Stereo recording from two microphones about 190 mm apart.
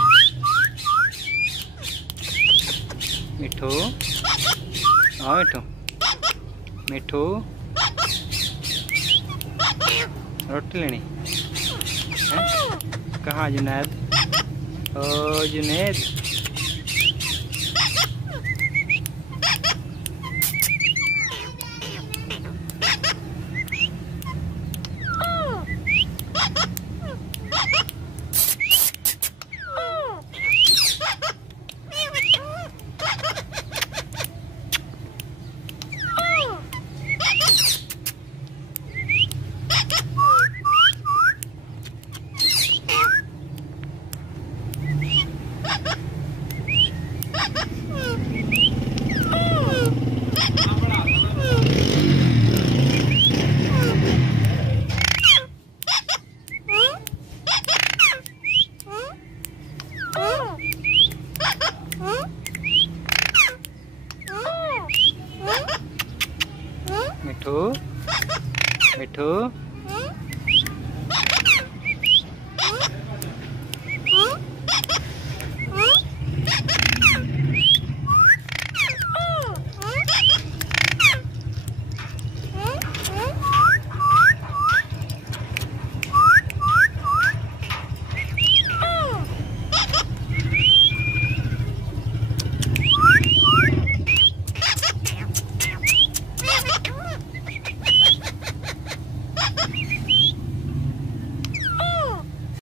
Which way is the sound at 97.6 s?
5° right (ahead or behind).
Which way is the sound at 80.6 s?
Centre (ahead or behind).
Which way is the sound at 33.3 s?
Centre (ahead or behind).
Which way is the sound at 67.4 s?
Centre (ahead or behind).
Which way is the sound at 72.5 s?
35° left (ahead or behind).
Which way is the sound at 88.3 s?
40° left (ahead or behind).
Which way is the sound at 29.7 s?
25° left (ahead or behind).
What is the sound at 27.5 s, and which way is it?
Cat, 30° left (ahead or behind).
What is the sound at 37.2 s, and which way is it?
Bird, 40° left (ahead or behind).